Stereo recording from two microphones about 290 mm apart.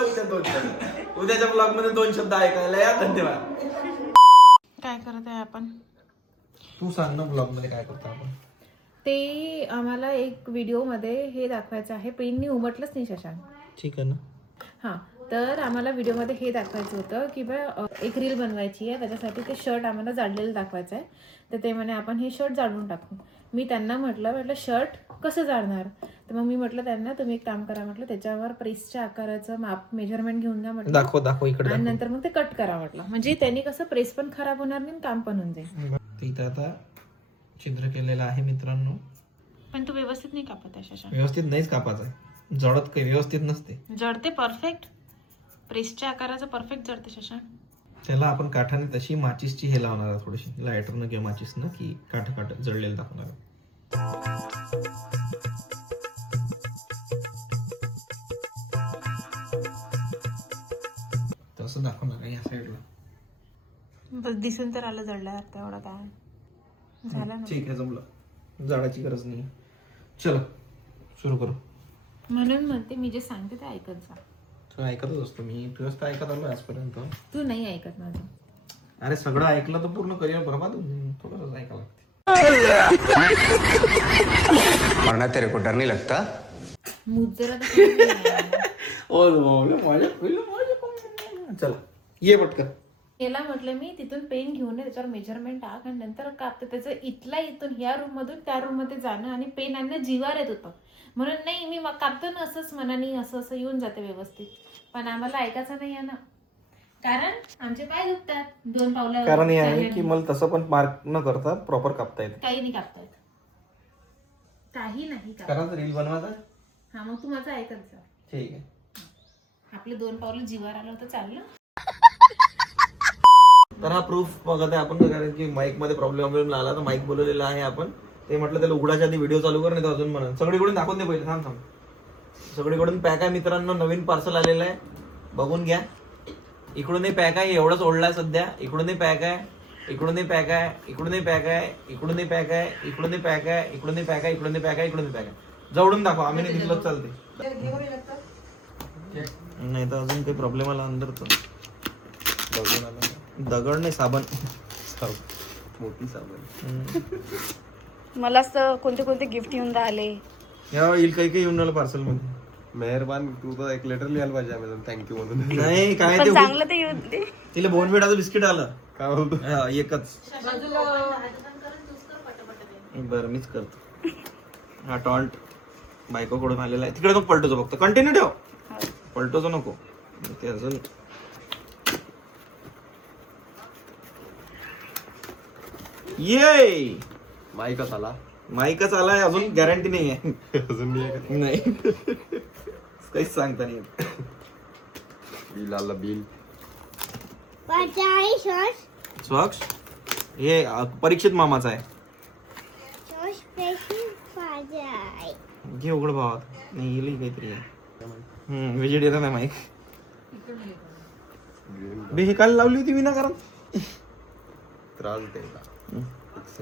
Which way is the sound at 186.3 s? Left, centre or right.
Right.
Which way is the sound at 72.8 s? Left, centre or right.
Centre.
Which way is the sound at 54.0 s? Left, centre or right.
Centre.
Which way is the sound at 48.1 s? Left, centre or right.
Right.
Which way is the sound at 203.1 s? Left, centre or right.
Right.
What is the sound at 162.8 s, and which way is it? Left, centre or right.
A man's voice, centre.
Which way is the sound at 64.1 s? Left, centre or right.
Centre.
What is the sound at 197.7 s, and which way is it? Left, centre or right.
Speech, centre.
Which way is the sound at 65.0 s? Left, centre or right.
Centre.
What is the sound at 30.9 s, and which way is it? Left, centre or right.
Speech, centre.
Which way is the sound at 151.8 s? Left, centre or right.
Centre.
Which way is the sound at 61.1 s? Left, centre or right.
Right.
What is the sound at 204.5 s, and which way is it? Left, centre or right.
A child's voice, centre.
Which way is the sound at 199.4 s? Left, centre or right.
Centre.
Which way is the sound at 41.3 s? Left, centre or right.
Right.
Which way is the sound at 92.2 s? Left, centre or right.
Left.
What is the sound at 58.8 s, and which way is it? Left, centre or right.
Music, centre.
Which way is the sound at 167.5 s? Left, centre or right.
Right.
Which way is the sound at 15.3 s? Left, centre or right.
Centre.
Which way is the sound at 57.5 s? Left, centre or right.
Right.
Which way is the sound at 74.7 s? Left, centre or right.
Centre.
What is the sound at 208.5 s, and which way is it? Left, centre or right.
Speech, centre.